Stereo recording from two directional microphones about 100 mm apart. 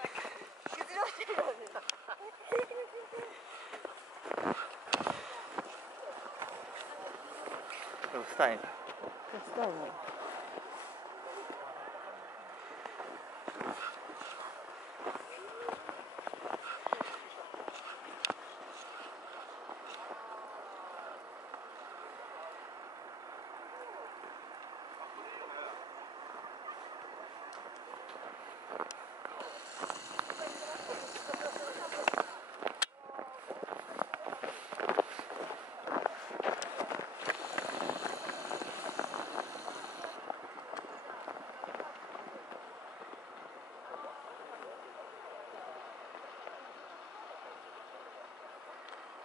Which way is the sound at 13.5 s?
20° right (ahead or behind).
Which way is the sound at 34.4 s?
15° right (ahead or behind).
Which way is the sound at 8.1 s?
15° right (ahead or behind).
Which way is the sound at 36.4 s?
10° right (ahead or behind).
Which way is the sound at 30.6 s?
10° right (ahead or behind).